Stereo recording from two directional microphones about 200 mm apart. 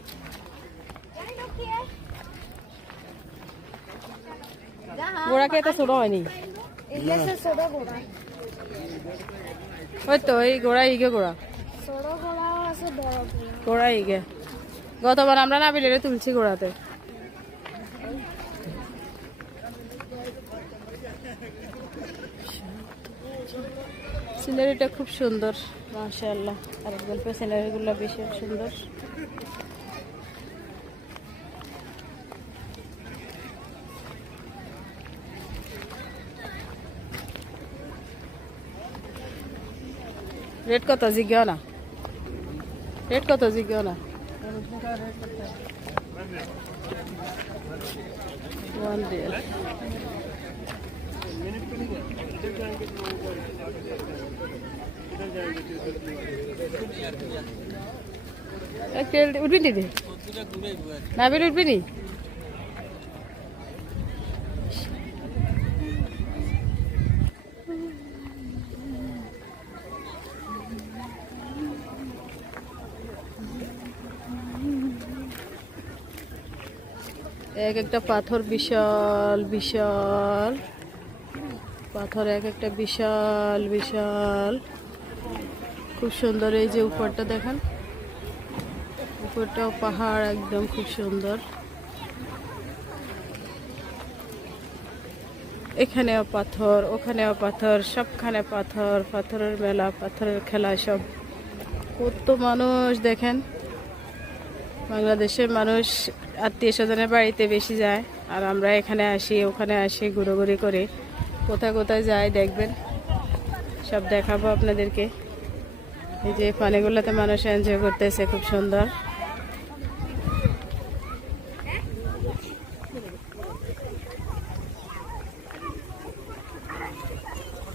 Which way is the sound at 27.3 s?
10° left (ahead or behind).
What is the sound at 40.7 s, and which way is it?
Speech, 5° left (ahead or behind).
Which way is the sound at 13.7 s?
10° left (ahead or behind).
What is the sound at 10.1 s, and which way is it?
Speech, 5° right (ahead or behind).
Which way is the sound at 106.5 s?
Centre (ahead or behind).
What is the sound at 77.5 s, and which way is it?
Speech, centre (ahead or behind).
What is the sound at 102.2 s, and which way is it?
Speech, 5° left (ahead or behind).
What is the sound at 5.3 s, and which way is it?
Speech, 5° left (ahead or behind).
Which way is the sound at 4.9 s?
20° left (ahead or behind).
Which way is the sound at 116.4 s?
5° left (ahead or behind).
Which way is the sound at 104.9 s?
Centre (ahead or behind).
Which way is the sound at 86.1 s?
Centre (ahead or behind).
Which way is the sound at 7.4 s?
15° left (ahead or behind).